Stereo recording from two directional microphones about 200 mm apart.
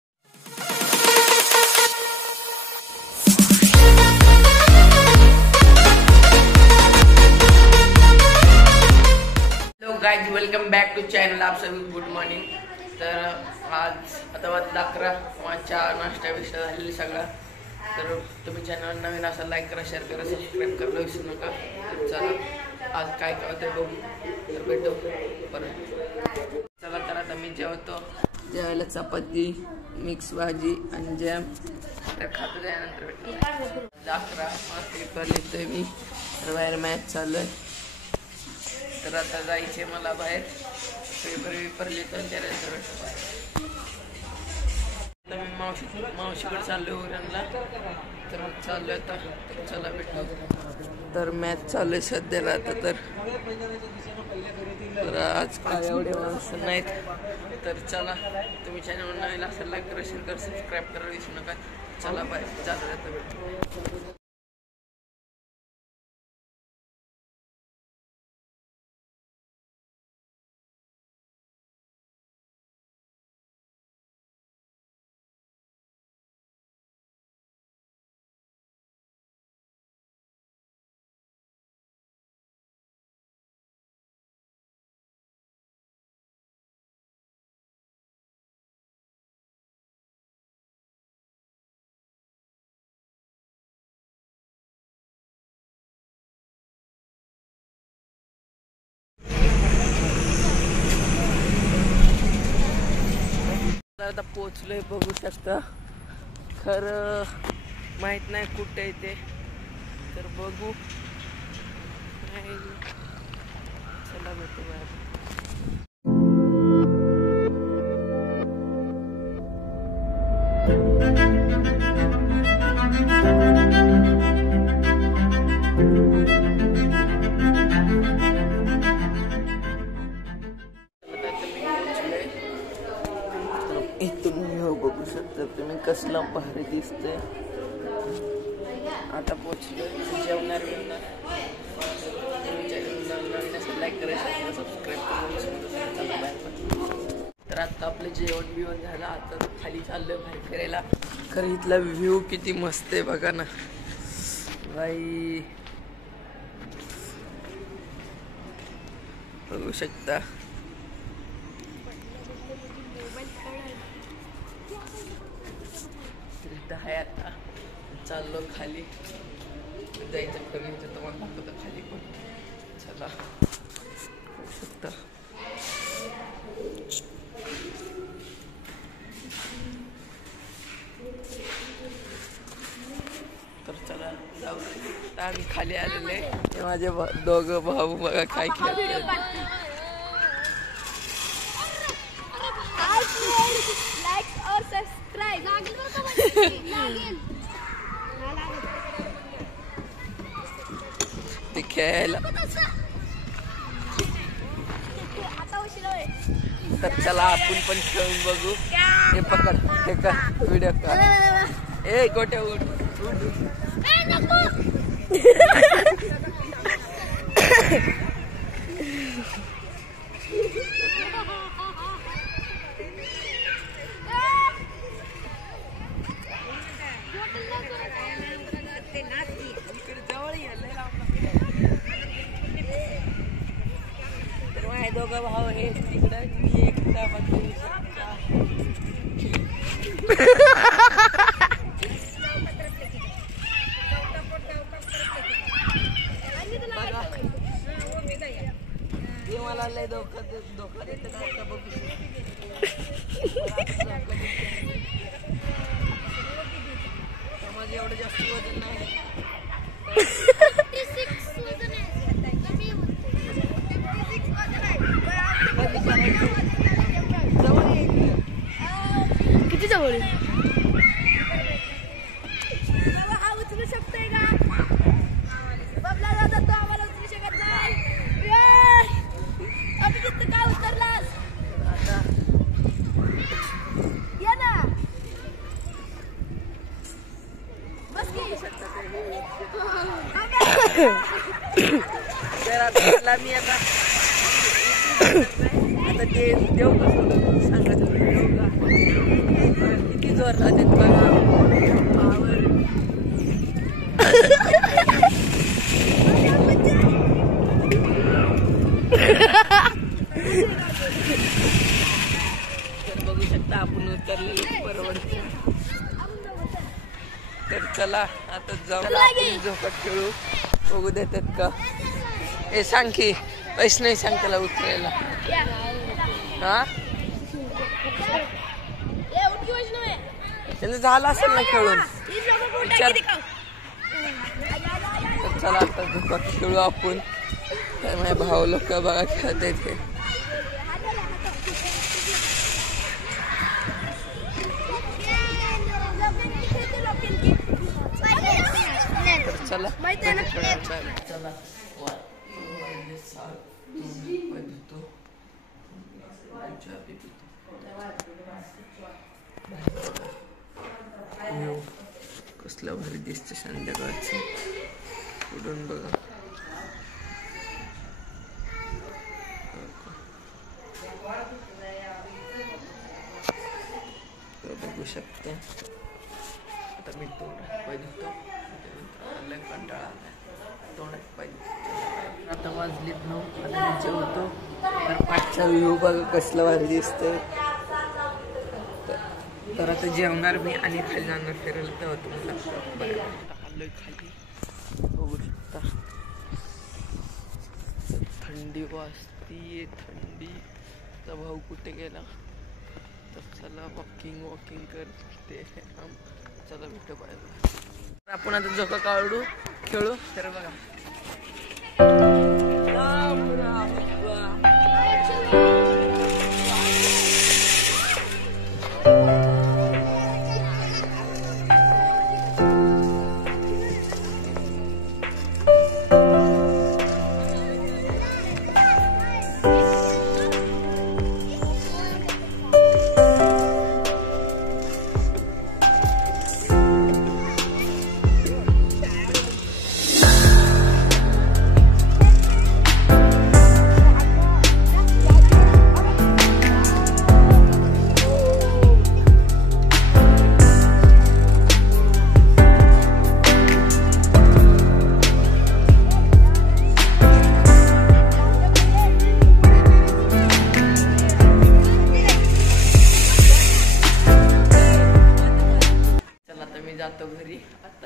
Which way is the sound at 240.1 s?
Centre (ahead or behind).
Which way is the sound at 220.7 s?
50° right (ahead or behind).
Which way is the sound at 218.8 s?
Centre (ahead or behind).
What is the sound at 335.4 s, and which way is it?
Speech, 5° left (ahead or behind).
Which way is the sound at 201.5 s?
5° right (ahead or behind).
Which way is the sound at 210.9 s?
50° right (ahead or behind).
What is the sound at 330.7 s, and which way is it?
Speech, 10° left (ahead or behind).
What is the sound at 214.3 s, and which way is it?
Speech, 10° left (ahead or behind).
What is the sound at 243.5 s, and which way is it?
Neigh, 35° right (ahead or behind).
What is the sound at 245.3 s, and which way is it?
Run, 30° right (ahead or behind).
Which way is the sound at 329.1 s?
30° left (ahead or behind).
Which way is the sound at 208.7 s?
50° right (ahead or behind).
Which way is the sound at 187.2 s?
Centre (ahead or behind).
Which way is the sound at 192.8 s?
15° left (ahead or behind).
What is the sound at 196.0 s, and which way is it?
Speech, 20° right (ahead or behind).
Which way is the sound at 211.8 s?
Centre (ahead or behind).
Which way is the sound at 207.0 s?
5° left (ahead or behind).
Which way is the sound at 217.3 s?
Centre (ahead or behind).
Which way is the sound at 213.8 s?
30° left (ahead or behind).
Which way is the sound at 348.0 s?
60° right (ahead or behind).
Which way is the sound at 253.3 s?
5° right (ahead or behind).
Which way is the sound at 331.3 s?
Centre (ahead or behind).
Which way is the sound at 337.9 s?
15° right (ahead or behind).